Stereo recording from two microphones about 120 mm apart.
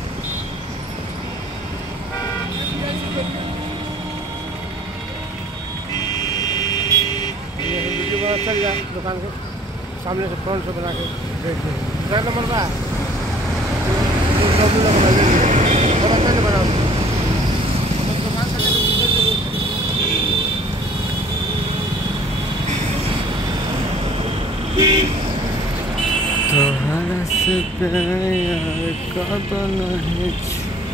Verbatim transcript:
चल जाए दुकान के सामने से फ्रंट से बना के देख लीजिए ट्रैक नंबर का बना तो हर से प्यार का तो नहीं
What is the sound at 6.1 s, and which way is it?
Vehicle, 35° left (ahead or behind).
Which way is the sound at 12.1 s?
40° right (ahead or behind).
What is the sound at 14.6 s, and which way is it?
Speech, 60° right (ahead or behind).